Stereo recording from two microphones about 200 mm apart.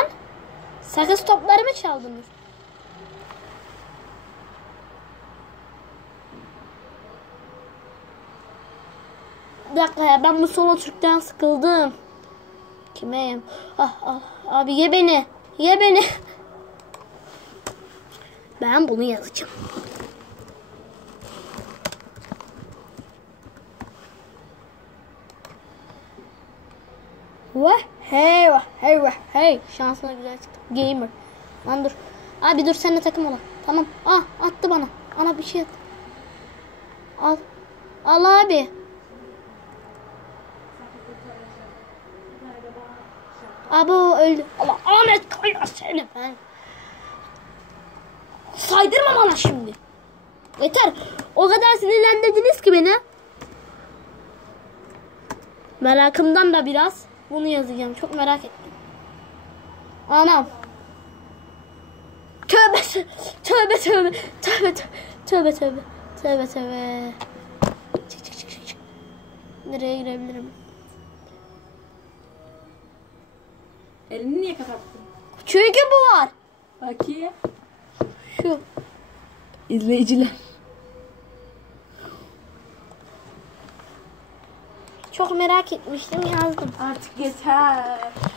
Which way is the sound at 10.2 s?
35° right (ahead or behind).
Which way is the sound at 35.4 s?
30° right (ahead or behind).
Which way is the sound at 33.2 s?
50° right (ahead or behind).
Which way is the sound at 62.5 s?
35° right (ahead or behind).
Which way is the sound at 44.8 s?
35° right (ahead or behind).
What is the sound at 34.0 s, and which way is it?
Speech, 45° right (ahead or behind).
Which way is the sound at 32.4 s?
30° right (ahead or behind).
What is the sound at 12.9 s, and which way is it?
A woman's voice, 30° right (ahead or behind).